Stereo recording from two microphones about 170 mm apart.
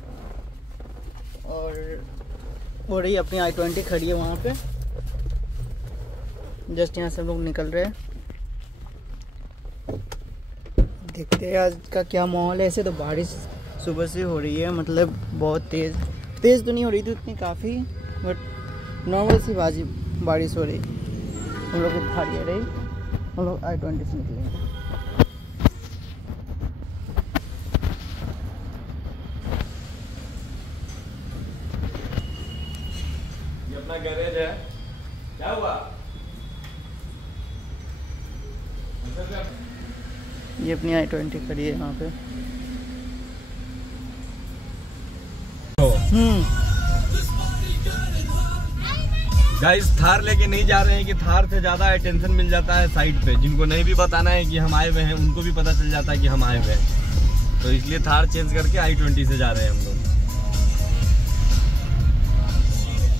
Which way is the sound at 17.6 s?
55° right (ahead or behind).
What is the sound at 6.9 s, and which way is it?
Speech, 15° left (ahead or behind).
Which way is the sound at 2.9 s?
30° left (ahead or behind).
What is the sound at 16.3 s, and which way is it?
Speech, 25° right (ahead or behind).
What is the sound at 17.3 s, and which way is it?
Speech, 35° right (ahead or behind).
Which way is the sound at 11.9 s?
25° right (ahead or behind).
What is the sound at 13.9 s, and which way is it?
Speech, 5° left (ahead or behind).